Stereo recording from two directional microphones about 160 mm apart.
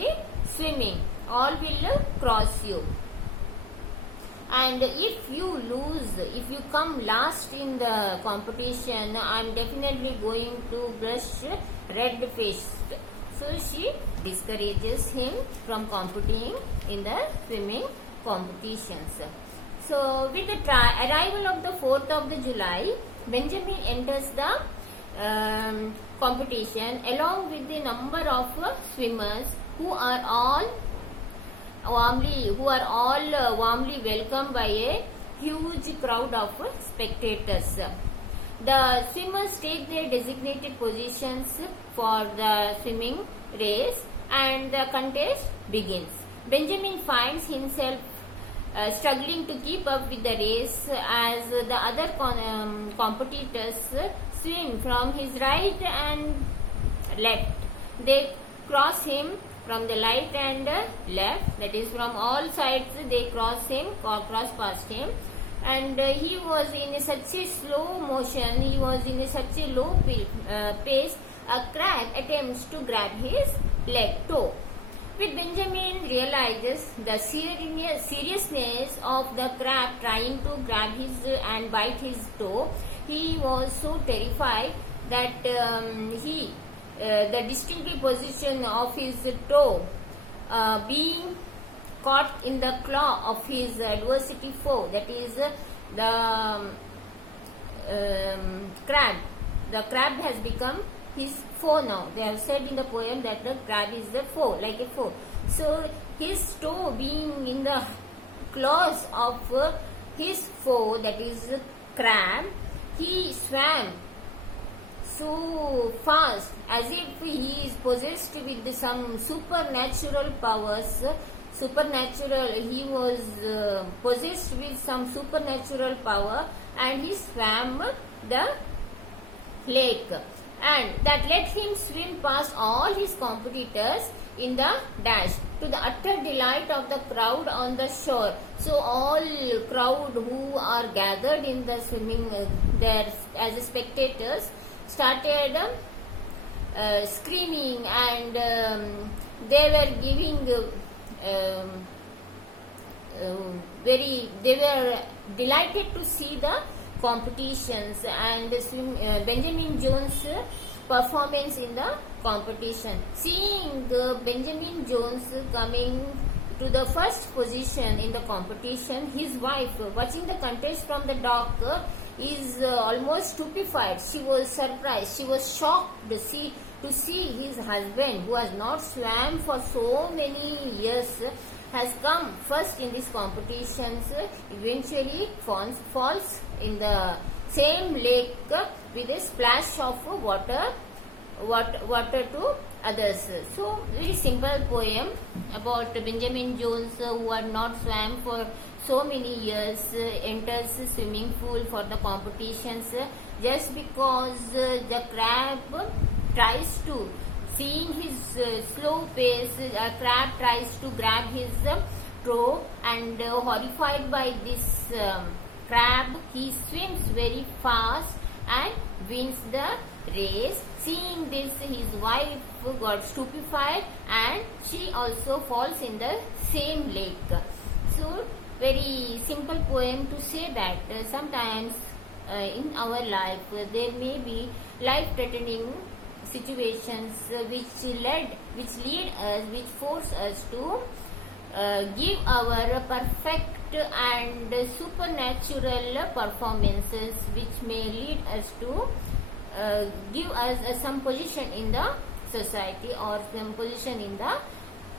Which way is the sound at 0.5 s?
10° left (ahead or behind).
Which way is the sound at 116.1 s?
15° left (ahead or behind).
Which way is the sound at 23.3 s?
15° left (ahead or behind).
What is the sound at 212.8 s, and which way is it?
A woman's voice, 10° left (ahead or behind).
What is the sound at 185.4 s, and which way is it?
A woman's voice, 15° left (ahead or behind).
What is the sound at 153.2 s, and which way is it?
A woman's voice, 15° left (ahead or behind).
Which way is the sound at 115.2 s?
15° left (ahead or behind).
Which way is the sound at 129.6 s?
15° left (ahead or behind).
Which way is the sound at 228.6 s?
10° left (ahead or behind).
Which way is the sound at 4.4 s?
20° left (ahead or behind).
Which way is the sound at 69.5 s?
10° left (ahead or behind).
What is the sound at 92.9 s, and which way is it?
A woman's voice, 15° left (ahead or behind).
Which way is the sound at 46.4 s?
10° left (ahead or behind).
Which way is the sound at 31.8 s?
10° left (ahead or behind).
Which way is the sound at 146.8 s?
15° left (ahead or behind).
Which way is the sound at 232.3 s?
10° left (ahead or behind).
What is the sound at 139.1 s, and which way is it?
A woman's voice, 20° left (ahead or behind).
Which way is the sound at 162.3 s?
15° left (ahead or behind).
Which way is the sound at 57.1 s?
10° left (ahead or behind).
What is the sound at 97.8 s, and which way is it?
A woman's voice, 15° left (ahead or behind).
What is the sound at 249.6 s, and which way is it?
A woman's voice, 10° left (ahead or behind).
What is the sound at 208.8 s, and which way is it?
A woman's voice, 10° left (ahead or behind).